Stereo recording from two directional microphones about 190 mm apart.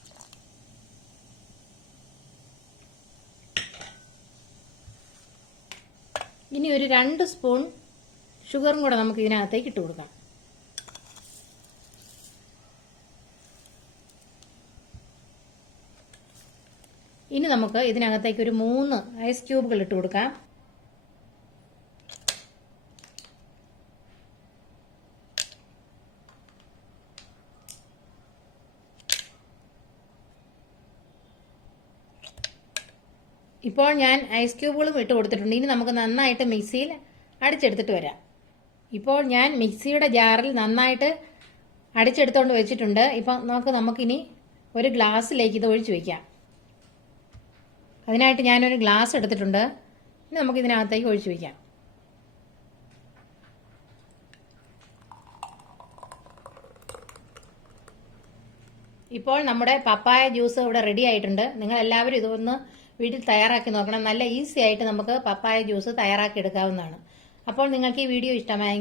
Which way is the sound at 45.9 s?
35° left (ahead or behind).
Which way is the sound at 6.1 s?
30° left (ahead or behind).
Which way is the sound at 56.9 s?
10° left (ahead or behind).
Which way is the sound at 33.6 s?
35° left (ahead or behind).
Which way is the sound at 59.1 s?
35° left (ahead or behind).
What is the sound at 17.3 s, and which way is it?
A woman's voice, 30° left (ahead or behind).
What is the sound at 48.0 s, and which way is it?
A woman's voice, 35° left (ahead or behind).